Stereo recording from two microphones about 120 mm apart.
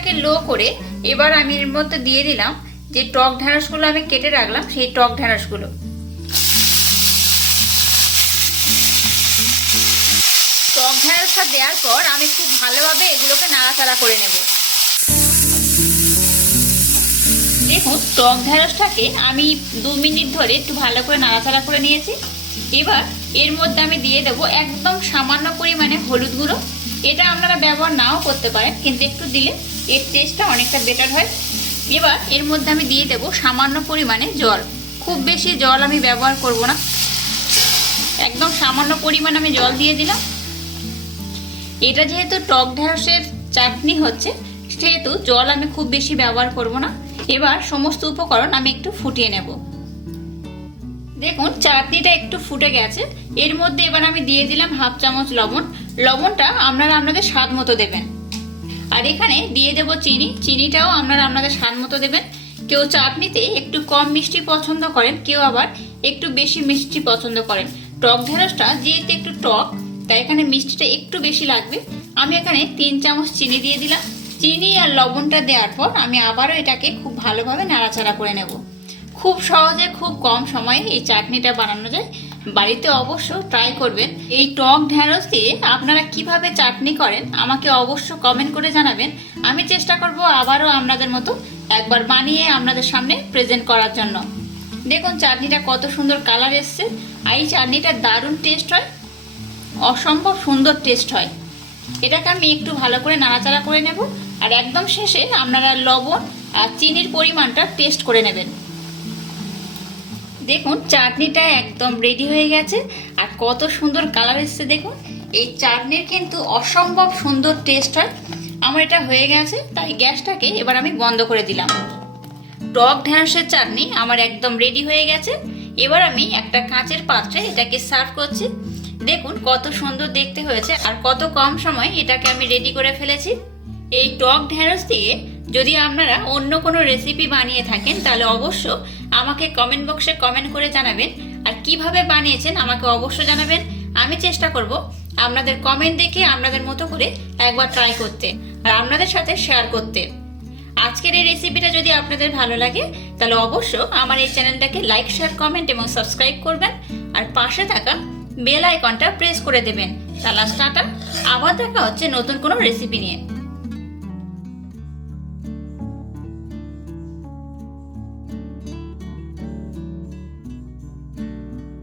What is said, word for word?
লো করে এবার আমি এর মধ্যে দিয়ে দিলাম যে টক ঢ্যাঁড়সগুলো আমি কেটে রাখলাম, সেই টক ঢ্যাঁড়সগুলো। টক ঢ্যাঁড়সটা দেওয়ার পর আমি খুব ভালোভাবে এগুলোকে নাড়াচাড়া করে নেব। দেখুন টক ঢ্যাঁড়সটাকে আমি দু মিনিট ধরে একটু ভালো করে নাড়াচাড়া করে নিয়েছি। এবার এর মধ্যে আমি দিয়ে দেবো একদম সামান্য পরিমাণে হলুদ গুঁড়ো। এটা আপনারা ব্যবহার নাও করতে পারেন, কিন্তু একটু দিলে এর টেস্টটা অনেকটা বেটার হয়। এবার এর মধ্যে আমি দিয়ে দেবো সামান্য পরিমাণে জল। খুব বেশি জল আমি ব্যবহার করব না, একদম সামান্য পরিমাণে আমি জল দিয়ে দিলাম। এটা যেহেতু টক ঢ্যাঁড়সের চাটনি হচ্ছে, সেহেতু জল আমি খুব বেশি ব্যবহার করব না। এবার সমস্ত উপকরণ আমি একটু ফুটিয়ে নেব। দেখুন চাটনিটা একটু ফুটে গেছে। এর মধ্যে এবার আমি দিয়ে দিলাম হাফ চামচ লবণ। লবণটা আপনারা আপনাদের স্বাদ মতো দেবেন। আর এখানে দিয়ে দেব চিনি। চিনিটাও আপনারা আপনাদের স্বাদ মতো দেবেন। কেউ চাটনিতে একটু কম মিষ্টি পছন্দ করেন, কেউ আবার একটু বেশি মিষ্টি পছন্দ করেন। টক ঢ্যাঁড়সটা যেহেতু একটু টক, তাই এখানে মিষ্টিটা একটু বেশি লাগবে। আমি এখানে তিন চামচ চিনি দিয়ে দিলাম। চিনি আর লবণটা দেওয়ার পর আমি আবারও এটাকে খুব ভালোভাবে নাড়াচাড়া করে নেব। খুব সহজে খুব কম সময়ে এই চাটনিটা বানানো যায়। বাড়িতে অবশ্য ট্রাই করবেন। এই টক ঢ্যাঁড়স দিয়ে আপনারা কিভাবে চাটনি করেন আমাকে অবশ্য কমেন্ট করে জানাবেন। আমি চেষ্টা করব আবারও আপনাদের মতো একবার বানিয়ে আপনাদের সামনে প্রেজেন্ট করার জন্য। দেখুন চাটনিটা কত সুন্দর কালার এসছে। আর এই চাটনিটা দারুণ টেস্ট হয়, অসম্ভব সুন্দর টেস্ট হয়। এটাকে আমি একটু ভালো করে নাড়াচাড়া করে নেব। আর একদম শেষে আপনারা লবণ আর চিনির পরিমাণটা টেস্ট করে নেবেন। দেখুন চাটনিটা একদম রেডি হয়ে গেছে আর কত সুন্দর কালার এসছে। দেখুন এই চাটনির কিন্তু অসম্ভব সুন্দর টেস্ট হয়। আমার এটা হয়ে গেছে, তাই গ্যাসটাকে এবার আমি বন্ধ করে দিলাম। টক ঢ্যাঁড়সের চাটনি আমার একদম রেডি হয়ে গেছে। এবার আমি একটা কাঁচের পাত্রে এটাকে সার্ভ করছি। দেখুন কত সুন্দর দেখতে হয়েছে আর কত কম সময় এটাকে আমি রেডি করে ফেলেছি। এই টক ঢ্যাঁড়স দিয়ে যদি আপনারা অন্য কোনো রেসিপি বানিয়ে থাকেন তাহলে অবশ্য আমাকে কমেন্ট বক্সে কমেন্ট করে জানাবেন। আর কিভাবে বানিয়েছেন আমাকে অবশ্য জানাবেন। আমি চেষ্টা করব আপনাদের কমেন্ট দেখে আপনাদের মতো করে একবার ট্রাই করতে আর আপনাদের সাথে শেয়ার করতে। আজকের এই রেসিপিটা যদি আপনাদের ভালো লাগে তাহলে অবশ্য আমার এই চ্যানেলটাকে লাইক, শেয়ার, কমেন্ট এবং সাবস্ক্রাইব করবেন। আর পাশে থাকা বেল আইকনটা প্রেস করে দেবেন। তাহলে টাটা, আবার দেখা হচ্ছে নতুন কোনো রেসিপি নিয়ে।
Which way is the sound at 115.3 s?
90° left.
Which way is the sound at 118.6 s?
75° left (ahead or behind).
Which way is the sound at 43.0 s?
45° left (ahead or behind).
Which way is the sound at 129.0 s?
45° left (ahead or behind).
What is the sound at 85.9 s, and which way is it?
A woman's voice, 60° left (ahead or behind).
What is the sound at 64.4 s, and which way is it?
A woman's voice, 65° left (ahead or behind).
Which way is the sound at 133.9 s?
60° left (ahead or behind).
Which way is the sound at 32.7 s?
35° left (ahead or behind).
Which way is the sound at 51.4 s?
60° left (ahead or behind).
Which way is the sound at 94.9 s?
75° left (ahead or behind).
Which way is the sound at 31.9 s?
55° left (ahead or behind).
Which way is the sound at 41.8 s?
50° left (ahead or behind).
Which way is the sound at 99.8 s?
55° left (ahead or behind).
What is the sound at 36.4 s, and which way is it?
Sizzle, 25° left (ahead or behind).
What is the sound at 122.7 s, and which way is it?
A woman's voice, 45° left (ahead or behind).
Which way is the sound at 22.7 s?
60° left (ahead or behind).